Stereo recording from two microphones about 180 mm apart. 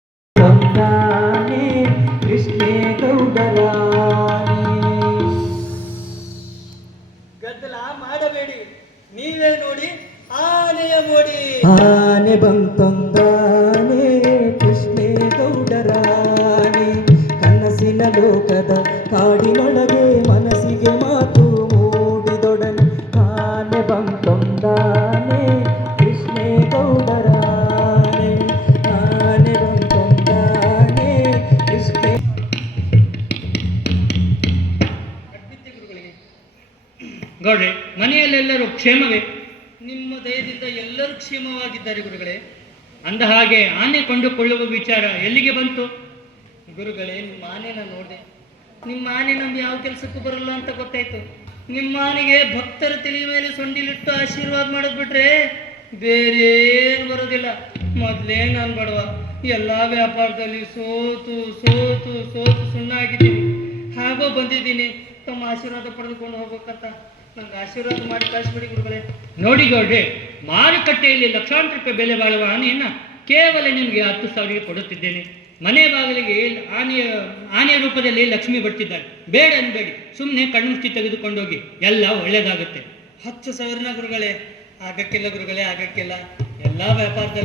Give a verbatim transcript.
ಗದ್ದಲ ಮಾಡಬೇಡಿ, ನೀವೇ ನೋಡಿ ಆನೆಯ ಮೋಡಿ. ಆನೆ ಬಂತೊಂದಾನೆ ಕೃಷ್ಣೇಗೌಡರಾನೆ, ಕನಸಿನ ಲೋಕದ ಕಾಡಿನೊಳಗೆ ಮನಸ್ಸಿಗೆ ಮಾತು ಮೂಡಿದೊಡನೆ. ಆನೆ ಬಂತೊಂದಾನೆ ಕೃಷ್ಣೇಗೌಡರಾನೆ, ಆನೆ ಬಂತೊಂದಾನೆ ಕೃಷ್ಣೇ. ಗೌಡ್ರೆ, ಮನೆಯಲ್ಲೆಲ್ಲರೂ ಕ್ಷೇಮವೇ? ನಿಮ್ಮ ದಯದಿಂದ ಎಲ್ಲರೂ ಕ್ಷೇಮವಾಗಿದ್ದಾರೆ ಗುರುಗಳೇ. ಅಂದ ಹಾಗೆ ಆನೆ ಕೊಂಡುಕೊಳ್ಳುವ ವಿಚಾರ ಎಲ್ಲಿಗೆ ಬಂತು? ಗುರುಗಳೇ, ನಿಮ್ಮ ಆನೆನ ನೋಡಿದೆ. ನಿಮ್ಮ ಆನೆ ನಮ್ಗೆ ಯಾವ ಕೆಲಸಕ್ಕೂ ಬರಲ್ಲ ಅಂತ ಗೊತ್ತಾಯ್ತು. ನಿಮ್ಮ ಆನೆಗೆ ಭಕ್ತರ ತಲೆ ಮೇಲೆ ಸೊಂಡಿಲಿಟ್ಟು ಆಶೀರ್ವಾದ ಮಾಡಿದ್ಬಿಟ್ರೆ ಬೇರೇನು ಬರೋದಿಲ್ಲ. ಮೊದಲೇ ನಾನು ಬಡವ, ಎಲ್ಲ ವ್ಯಾಪಾರದಲ್ಲಿ ಸೋತು ಸೋತು ಸೋತು ಸುಣ್ಣಾಗಿದ್ದೀನಿ. ಹಾಗೋ ಬಂದಿದ್ದೀನಿ ತಮ್ಮ ಆಶೀರ್ವಾದ ಪಡೆದುಕೊಂಡು ಹೋಗ್ಬೇಕಂತ. ನಂಗೆ ಆಶೀರ್ವಾದ ಮಾಡಿ ಕಳಿಸ್ಬಿಡಿ ಗುರುಗಳೇ. ನೋಡಿ ಗೌಡ್ರೆ, ಮಾರುಕಟ್ಟೆಯಲ್ಲಿ ಲಕ್ಷಾಂತರ ರೂಪಾಯಿ ಬೆಲೆ ಬಾಳುವ ಆನೆಯನ್ನ ಕೇವಲ ನಿಮಗೆ ಹತ್ತು ಸಾವಿರ ಕೊಡುತ್ತಿದ್ದೇನೆ. ಮನೆ ಬಾಗಿಲಿಗೆ ಆನೆಯ ಆನೆಯ ರೂಪದಲ್ಲಿ ಲಕ್ಷ್ಮಿ ಬರ್ತಿದ್ದಾರೆ. ಬೇಡ ಅನ್ಬೇಡಿ, ಸುಮ್ಮನೆ ಕಣ್ಮುಚ್ಚಿ ತೆಗೆದುಕೊಂಡೋಗಿ, ಎಲ್ಲ ಒಳ್ಳೇದಾಗುತ್ತೆ. ಹತ್ತು ಸಾವಿರನ ಗುರುಗಳೇ? ಆಗಕ್ಕಿಲ್ಲ ಗುರುಗಳೇ, ಆಗಕ್ಕಿಲ್ಲ. ಎಲ್ಲ ವ್ಯಾಪಾರದಲ್ಲಿ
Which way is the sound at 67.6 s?
60° left (ahead or behind).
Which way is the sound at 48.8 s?
65° left (ahead or behind).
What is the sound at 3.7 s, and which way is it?
Music, 5° right (ahead or behind).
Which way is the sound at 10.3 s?
50° left (ahead or behind).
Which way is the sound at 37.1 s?
65° left (ahead or behind).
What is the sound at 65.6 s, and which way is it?
A man's voice, 60° left (ahead or behind).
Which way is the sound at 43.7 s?
65° left (ahead or behind).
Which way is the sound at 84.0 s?
65° left (ahead or behind).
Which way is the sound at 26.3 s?
10° left (ahead or behind).